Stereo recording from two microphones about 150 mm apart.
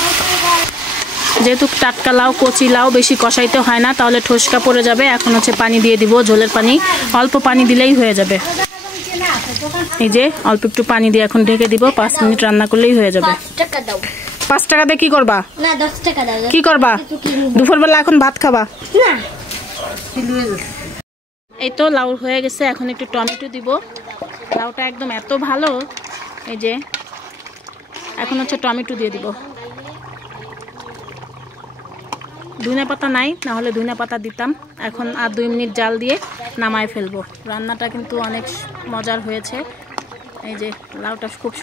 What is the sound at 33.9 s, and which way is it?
Speech, centre (ahead or behind).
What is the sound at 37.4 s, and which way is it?
A woman's voice, 25° left (ahead or behind).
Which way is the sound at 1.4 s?
Centre (ahead or behind).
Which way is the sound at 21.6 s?
Centre (ahead or behind).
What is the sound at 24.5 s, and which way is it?
Speech, 20° left (ahead or behind).